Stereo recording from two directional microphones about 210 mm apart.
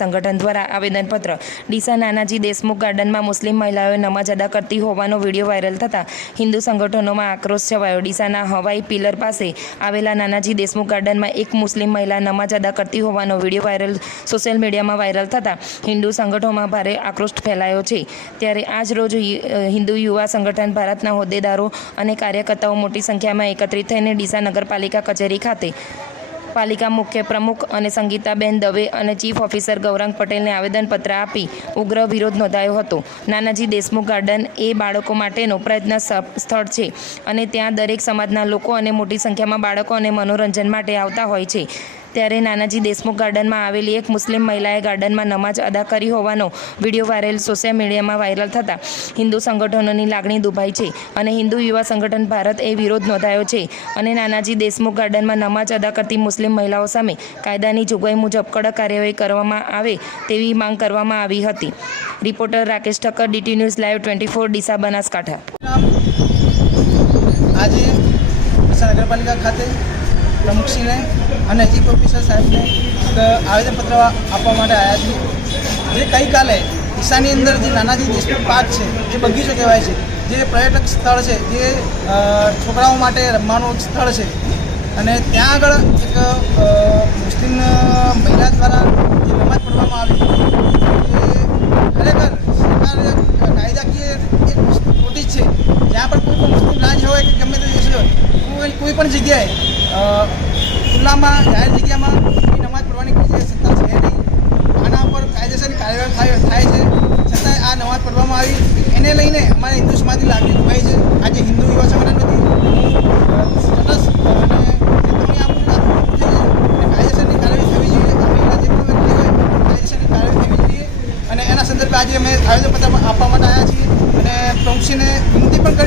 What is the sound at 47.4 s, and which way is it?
Speech, 60° left (ahead or behind).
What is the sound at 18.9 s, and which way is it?
Speech, 60° left (ahead or behind).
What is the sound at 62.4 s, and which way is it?
Speech, 45° left (ahead or behind).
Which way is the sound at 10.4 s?
55° left (ahead or behind).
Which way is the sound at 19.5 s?
45° left (ahead or behind).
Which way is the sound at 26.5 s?
40° left (ahead or behind).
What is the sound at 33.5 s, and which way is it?
Speech, 55° left (ahead or behind).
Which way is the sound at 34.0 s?
45° left (ahead or behind).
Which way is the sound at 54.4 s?
60° left (ahead or behind).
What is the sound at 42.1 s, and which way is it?
Speech, 50° left (ahead or behind).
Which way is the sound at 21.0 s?
45° left (ahead or behind).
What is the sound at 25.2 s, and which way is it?
Speech, 55° left (ahead or behind).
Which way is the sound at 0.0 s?
40° left (ahead or behind).